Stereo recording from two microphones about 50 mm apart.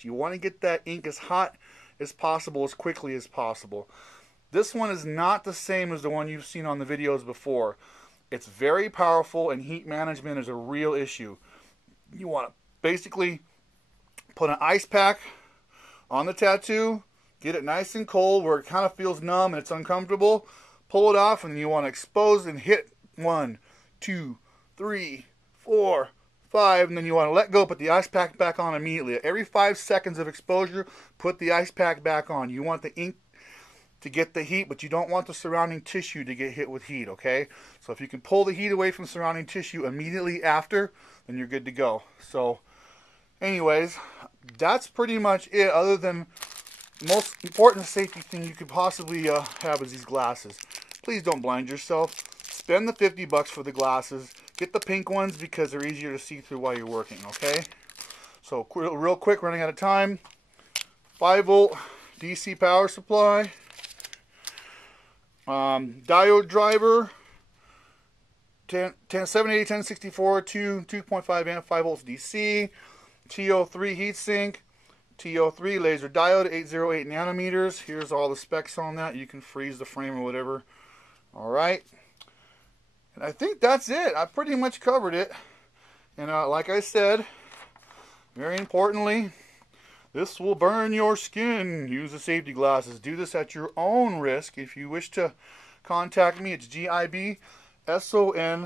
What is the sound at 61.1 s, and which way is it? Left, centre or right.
Speech, centre.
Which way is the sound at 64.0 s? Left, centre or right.
Right.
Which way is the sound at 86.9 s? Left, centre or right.
Left.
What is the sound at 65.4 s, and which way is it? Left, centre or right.
Speech, right.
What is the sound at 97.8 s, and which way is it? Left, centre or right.
Speech, right.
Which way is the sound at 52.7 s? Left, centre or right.
Centre.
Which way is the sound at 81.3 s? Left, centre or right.
Left.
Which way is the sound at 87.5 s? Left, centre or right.
Left.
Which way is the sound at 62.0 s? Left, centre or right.
Centre.